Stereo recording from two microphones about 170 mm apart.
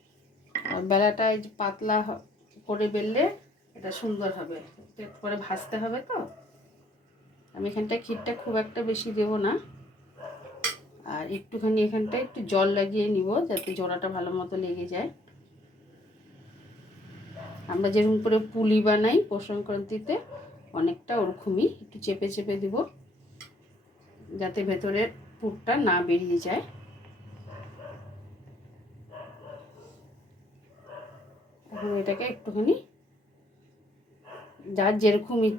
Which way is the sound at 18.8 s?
45° left (ahead or behind).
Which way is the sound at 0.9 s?
50° left (ahead or behind).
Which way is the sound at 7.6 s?
45° left (ahead or behind).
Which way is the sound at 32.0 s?
45° left (ahead or behind).